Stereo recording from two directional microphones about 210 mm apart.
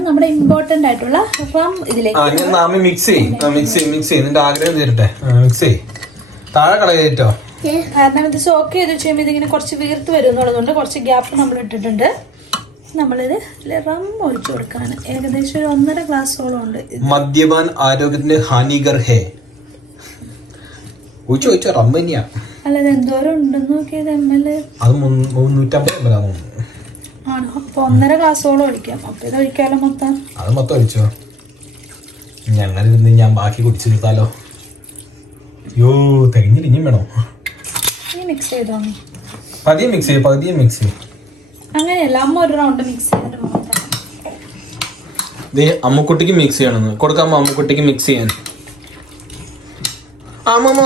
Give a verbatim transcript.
നമ്മുടെ ഇമ്പോർട്ടന്റ് ആയിട്ടുള്ള റം ഇതിലേക്ക് മിക്സ് ചെയ്യും മിക്സ് ചെയ്യും മിക്സ് ചെയ്യും നിന്റെ ആഗ്രഹം തരട്ടെ മിക്സ് ചെയ്യും താഴെ കളയായിട്ടോ കാരണം ഇത് സോക്ക് ചെയ്ത് ചെയ്യുമ്പോൾ ഇതിങ്ങനെ കുറച്ച് വീർത്ത് വരും എന്നുള്ളതുകൊണ്ട് കുറച്ച് ഗ്യാപ്പ് നമ്മൾ ഇട്ടിട്ടുണ്ട്. നമ്മളിത് റം ഒഴിച്ചു കൊടുക്കാണ്. ഏകദേശം ഒരു ഒന്നര ഗ്ലാസോളം ഉണ്ട്. മദ്യപാൻ ആരോഗ്യത്തിന് ഹാനികർ ഹേ റം തന്നെയാ. അല്ല ഇത് എന്തോരം ഉണ്ടെന്ന് നോക്കിയത് എം എൽ അത് മുന്നൂറ്റമ്പത് എം എൽ ആണോ? അപ്പൊ ഒന്നര ഗ്ലാസോളം ഒഴിക്കാം. അപ്പൊ ഇത് ഒഴിക്കാലോ മൊത്തം? അത് മൊത്തം ഒഴിച്ചോ. ഞങ്ങളിരുന്ന് ഞാൻ ബാക്കി കുടിച്ചു തീർത്താലോ? യോ തികഞ്ഞിട്ട് ഇനിയും വേണോ? മിക്സ് ചെയ്തോ പതിയെ മിക്സ് ചെയ്യും പതിയെ മിക്സ് ചെയ്യും. അങ്ങനെയല്ല അമ്മ ഒരു റൗണ്ട് മിക്സ് ചെയ്തിട്ട് അമ്മക്കുട്ടിക്ക് മിക്സ് ചെയ്യണമെന്ന് കൊടുക്കാമോ? അമ്മക്കുട്ടിക്ക് മിക്സ് ചെയ്യാൻ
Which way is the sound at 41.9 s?
30° right (ahead or behind).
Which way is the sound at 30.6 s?
15° right (ahead or behind).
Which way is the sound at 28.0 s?
40° right (ahead or behind).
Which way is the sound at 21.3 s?
20° right (ahead or behind).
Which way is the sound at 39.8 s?
15° right (ahead or behind).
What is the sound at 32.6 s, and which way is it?
Speech, 15° right (ahead or behind).